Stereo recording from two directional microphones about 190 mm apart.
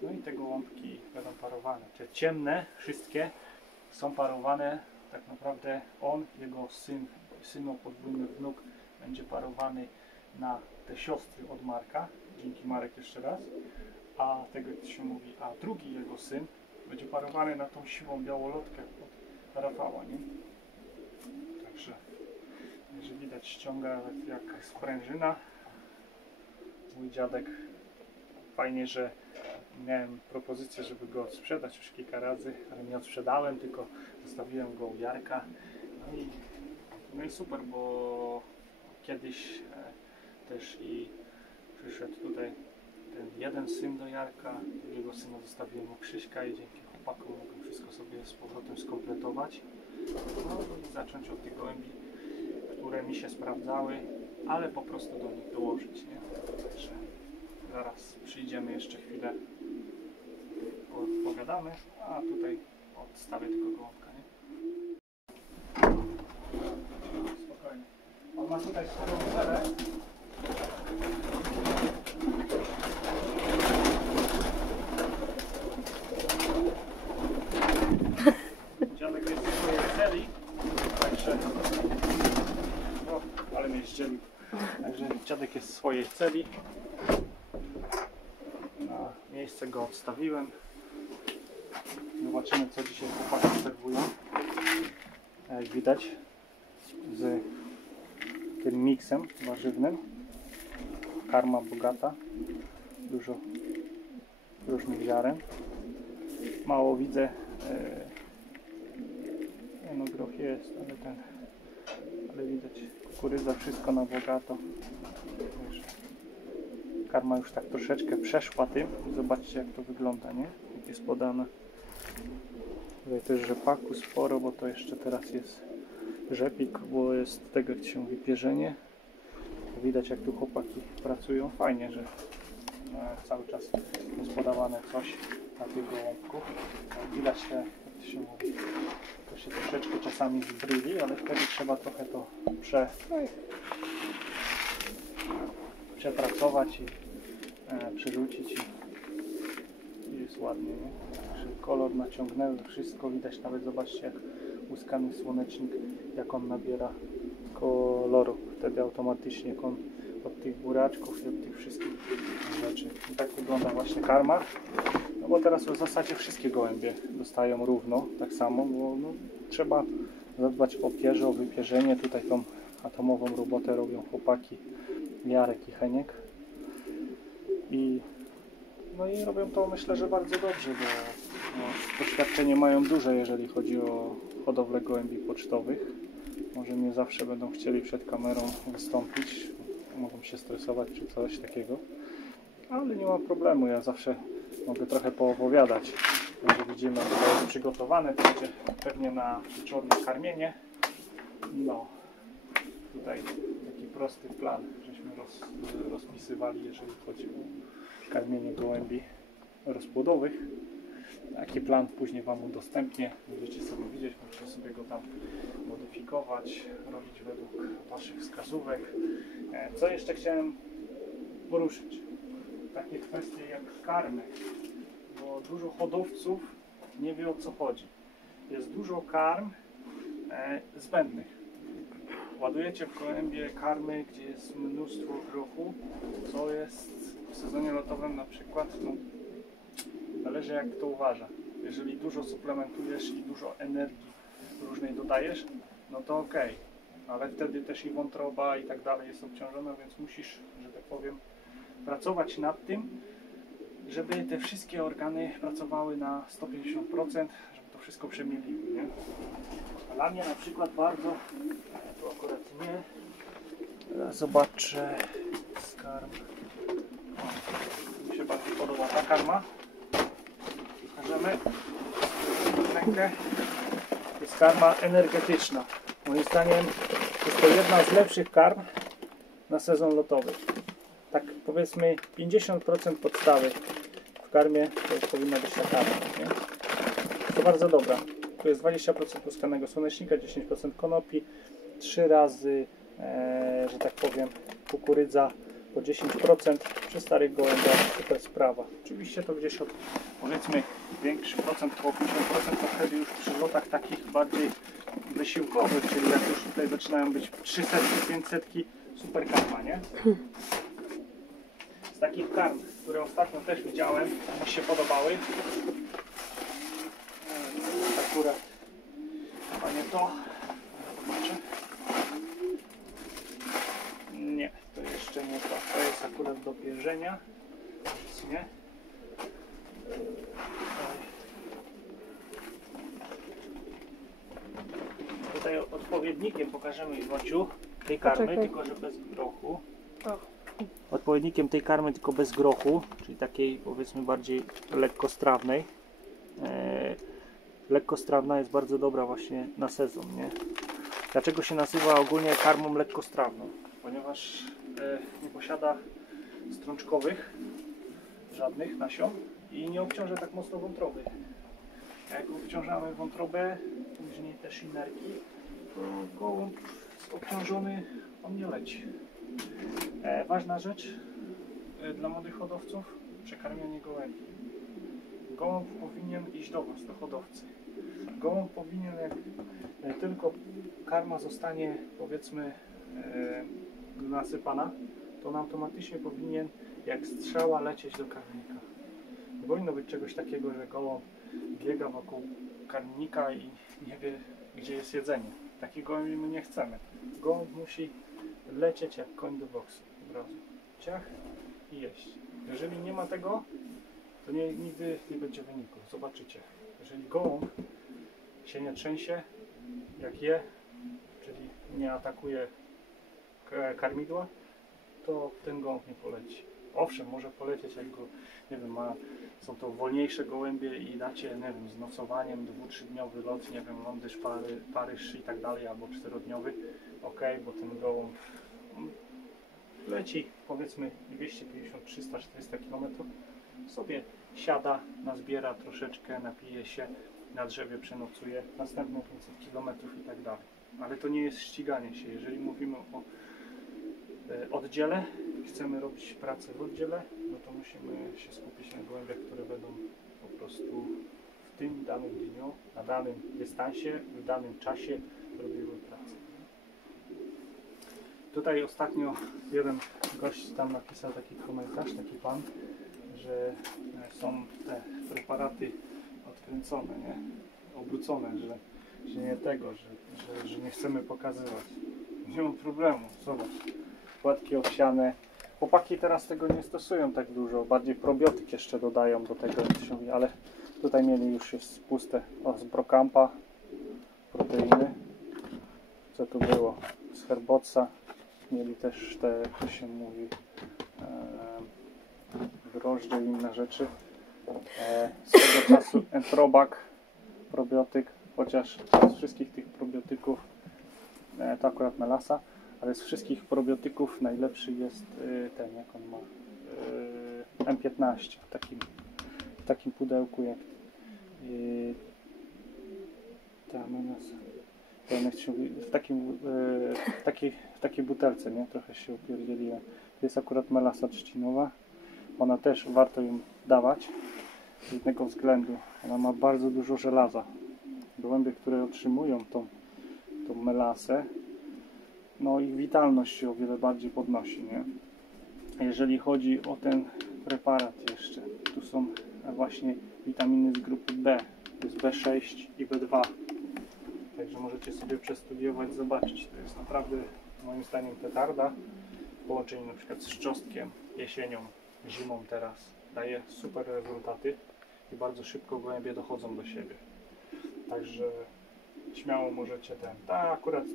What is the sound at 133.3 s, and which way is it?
Speech, 5° left (ahead or behind).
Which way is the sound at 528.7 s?
20° left (ahead or behind).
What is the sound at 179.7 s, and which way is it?
Speech, 20° left (ahead or behind).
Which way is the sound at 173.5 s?
20° left (ahead or behind).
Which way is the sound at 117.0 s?
10° left (ahead or behind).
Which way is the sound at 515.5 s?
20° left (ahead or behind).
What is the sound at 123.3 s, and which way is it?
Speech, 15° left (ahead or behind).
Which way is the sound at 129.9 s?
15° left (ahead or behind).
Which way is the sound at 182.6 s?
25° left (ahead or behind).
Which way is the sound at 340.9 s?
20° right (ahead or behind).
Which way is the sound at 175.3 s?
20° left (ahead or behind).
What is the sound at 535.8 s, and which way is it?
Speech, 15° left (ahead or behind).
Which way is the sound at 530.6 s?
20° left (ahead or behind).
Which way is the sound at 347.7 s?
20° right (ahead or behind).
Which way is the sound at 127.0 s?
15° left (ahead or behind).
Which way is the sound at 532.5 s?
20° left (ahead or behind).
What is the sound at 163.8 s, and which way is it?
Speech, 15° left (ahead or behind).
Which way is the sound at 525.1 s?
15° left (ahead or behind).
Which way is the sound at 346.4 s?
20° right (ahead or behind).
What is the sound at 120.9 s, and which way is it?
Speech, 20° left (ahead or behind).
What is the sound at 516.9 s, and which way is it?
Speech, centre (ahead or behind).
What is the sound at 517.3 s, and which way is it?
Speech, 20° left (ahead or behind).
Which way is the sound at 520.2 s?
15° left (ahead or behind).